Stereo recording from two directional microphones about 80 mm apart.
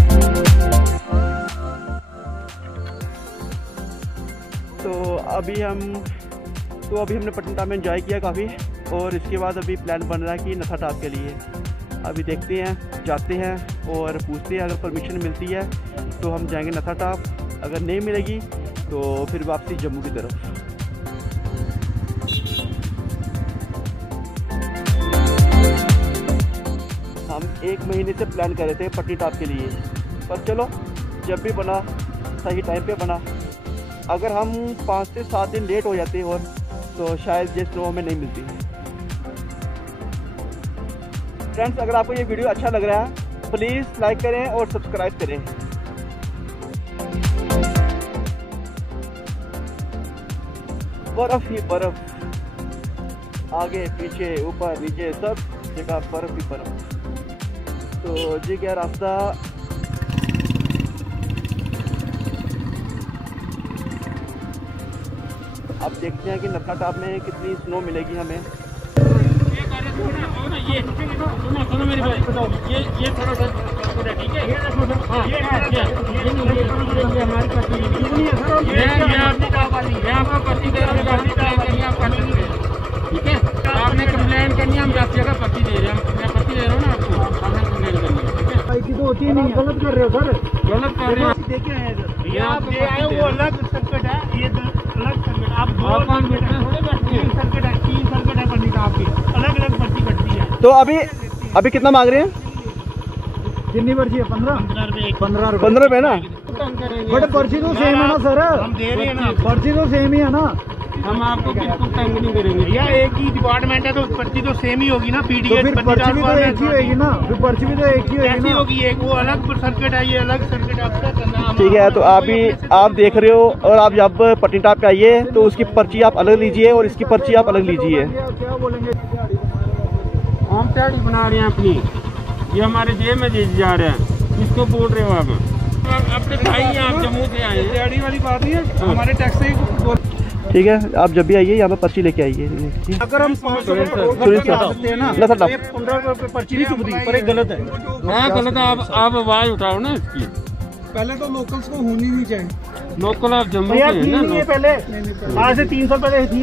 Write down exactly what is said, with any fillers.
तो अभी हम तो अभी हमने पटनटॉप में एंजॉय किया काफ़ी, और इसके बाद अभी प्लान बन रहा है कि नत्था टॉप के लिए अभी देखते हैं, जाते हैं और पूछते हैं। अगर परमिशन मिलती है तो हम जाएंगे नत्था टॉप, अगर नहीं मिलेगी तो फिर वापसी जम्मू की तरफ। हम एक महीने से प्लान कर रहे थे पटनीटॉप के लिए, पर चलो जब भी बना सही टाइम पे बना। अगर हम पाँच से सात दिन लेट हो जाते और तो शायद ये स्नो हमें नहीं मिलती। फ्रेंड्स, अगर आपको ये वीडियो अच्छा लग रहा है प्लीज़ लाइक करें और सब्सक्राइब करें। बर्फ़ ही बर्फ़, आगे पीछे ऊपर नीचे सब जगह बर्फ़ ही बर्फ़। तो जी क्या रास्ता अब देखते हैं कि नत्था टॉप में कितनी स्नो मिलेगी हमें। ये ये ये थोड़ा सा ठीक है, ये ये हमारी पट्टी ये ये आपकी टॉप वाली है, आपको पट्टी दे रहे हैं, आप कर लेंगे ठीक है। आपने कंप्लेंट करनी है, हम दस जगह पट्टी दे रहे हैं, मैं पट्टी दे रहा हूँ ना आपको, आपने कंप्लेंट करनी है ठीक है। भाई की तो होती है नहीं, गलत कर रहे हो सर, गलत कर रहे हो। देखे हैं इधर ये आप ले आए वो अलग सर्किट है, ये अलग सर्किट। आप दो पाँच बैठे हैं, तीन सर्किट है, तीन सर्किट है पट्टी का आपकी, अलग अलग पट्टी कटती है। तो अभी अभी कितना मांग रहे हैं? कितनी पर्ची है? पंद्रह पंद्रह रुपए पंद्रह रुपए ना, बट पर्ची तो सेम है ना सर, हम दे रहे हैं ना, पर्ची तो सेम ही है ना, हम आपको बिल्कुल तंग नहीं करेंगे। या एक ही डिपार्टमेंट है तो पर्ची तो सेम ही होगी ना, पीडीएस तो पर्ची भी तो एक ही होगी ना, फिर पर्ची भी तो एक ही होगी होगी, एक वो अलग सर्किट है, ये अलग सर्किट आपका करना ठीक है। तो आप भी आप देख रहे हो, और आप जब पटनीटॉप पे आइए तो उसकी पर्ची आप अलग लीजिए और इसकी पर्ची आप अलग लीजिए। क्या बोलेंगे? हम दिहाड़ी बना रहे हैं अपनी, ये हमारे जेब में दे जा रहे हैं, किसको बोल रहे हो आप? अपने भाई हैं, आप जम्मू से आए, दिहाड़ी वाली बात नहीं है, हमारे टैक्स ठीक है। आप जब भी आइए यहाँ पर पर्ची लेके आइए। अगर हम नत्था टॉप पर्ची नहीं चुभती, पर एक गलत है, हाँ गलत है। आप आप आवाज उठाओ ना इसकी, पहले तो लोकल्स को होनी नहीं चाहिए। लोकल आप जम्मू के हैं ना, पहले आज से तीन साल पहले थी।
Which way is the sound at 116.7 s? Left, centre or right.
Right.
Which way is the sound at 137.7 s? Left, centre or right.
Centre.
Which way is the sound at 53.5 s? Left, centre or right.
Centre.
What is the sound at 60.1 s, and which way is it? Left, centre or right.
Music, centre.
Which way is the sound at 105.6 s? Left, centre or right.
Centre.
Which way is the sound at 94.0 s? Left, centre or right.
Right.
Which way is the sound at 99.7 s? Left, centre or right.
Right.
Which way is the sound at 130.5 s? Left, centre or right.
Left.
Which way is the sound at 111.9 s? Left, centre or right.
Right.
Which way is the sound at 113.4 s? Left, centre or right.
Centre.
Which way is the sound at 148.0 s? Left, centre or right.
Centre.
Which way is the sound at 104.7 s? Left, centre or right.
Centre.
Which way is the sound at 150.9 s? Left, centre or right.
Right.